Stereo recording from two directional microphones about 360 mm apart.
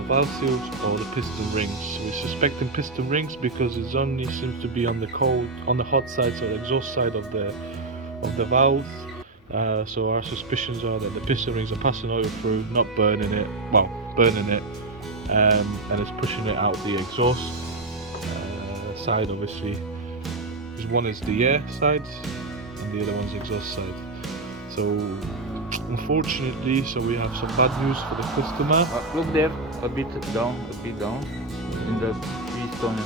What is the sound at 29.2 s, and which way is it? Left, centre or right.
Speech, centre.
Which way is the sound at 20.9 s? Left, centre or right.
Right.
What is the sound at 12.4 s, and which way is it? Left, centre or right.
Speech, right.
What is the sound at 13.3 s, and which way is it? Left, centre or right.
Speech, right.